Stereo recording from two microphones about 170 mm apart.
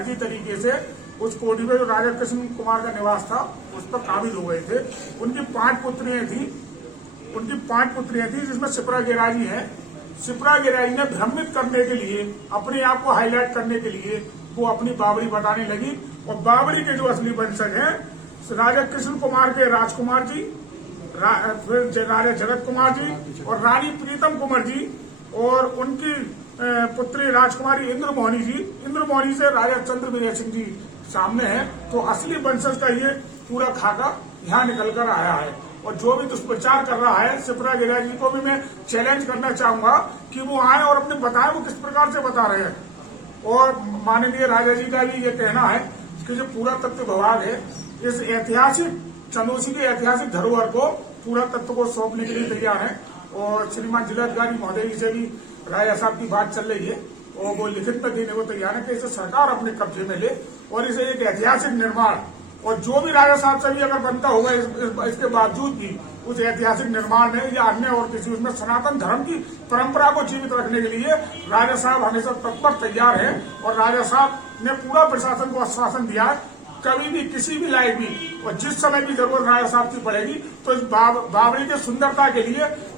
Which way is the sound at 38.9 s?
20° left (ahead or behind).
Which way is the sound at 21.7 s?
25° left (ahead or behind).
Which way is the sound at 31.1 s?
25° left (ahead or behind).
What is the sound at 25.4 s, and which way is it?
A man's voice, 20° left (ahead or behind).